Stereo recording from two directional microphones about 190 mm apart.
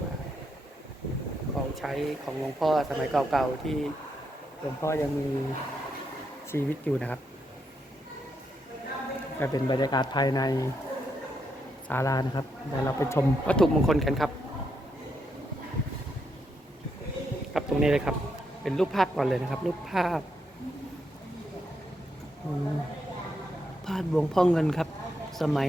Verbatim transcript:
ของใช้ของหลวงพ่อสมัยเก่าๆที่หลวงพ่อยังมีชีวิตอยู่นะครับก็เป็นบรรยากาศภายในศาลานะครับเดี๋ยวเราไปชมวัตถุมงคลกันครับครับตรงนี้เลยครับเป็นรูปภาพก่อนเลยนะครับรูปภาพภาพหลวงพ่อเงินครับสมัย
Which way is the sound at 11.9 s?
15° left (ahead or behind).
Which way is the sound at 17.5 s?
5° right (ahead or behind).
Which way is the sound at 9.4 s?
20° left (ahead or behind).